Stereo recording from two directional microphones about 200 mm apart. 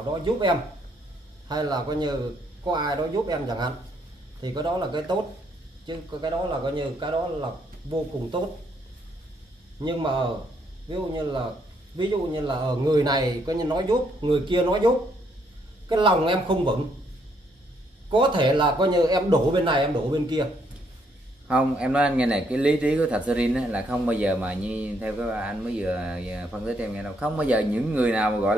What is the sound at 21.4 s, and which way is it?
A man's voice, 5° right (ahead or behind).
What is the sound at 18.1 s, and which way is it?
A man's voice, 25° right (ahead or behind).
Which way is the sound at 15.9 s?
25° right (ahead or behind).